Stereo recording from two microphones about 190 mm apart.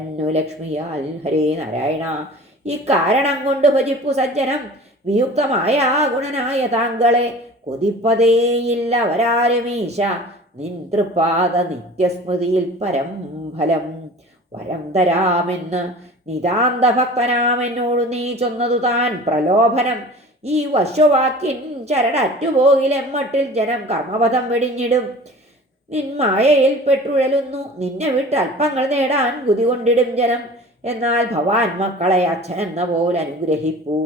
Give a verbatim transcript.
ലക്ഷ്മിയാൽ ഹരേ നാരായണ. ഇക്കാരണം കൊണ്ട് ഭജിപ്പു സജ്ജനം വിയുക്തമായ ഗുണനായ താങ്കളെ കൊതിപ്പതേയില്ല വരാരുമീശ. നിൻ തൃപാദ നിത്യസ്മൃതിയിൽ പരം ഫലം വരം തരാമെന്ന് നിതാന്ത ഭക്തനാമെന്നോട് നീ ചൊന്നതു താൻ പ്രലോഭനം. ഈ വശ്വവാക്കിൻ ചരടറ്റുപോകിലെമ്മട്ടിൽ ജനം കർമ്മപഥം വെടിഞ്ഞിടും. നിന്മായയിൽ പെട്ടുഴലുന്നു നിന്നെ വിട്ട് അല്പങ്ങൾ നേടാൻ കുതി കൊണ്ടിടും ജനം. എന്നാൽ ഭവാൻ മക്കളെ അച്ഛനെന്ന പോലെ അനുഗ്രഹിപ്പൂ.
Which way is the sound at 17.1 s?
35° right (ahead or behind).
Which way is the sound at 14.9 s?
35° right (ahead or behind).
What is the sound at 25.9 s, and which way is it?
A woman's voice, 35° right (ahead or behind).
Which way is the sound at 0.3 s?
35° right (ahead or behind).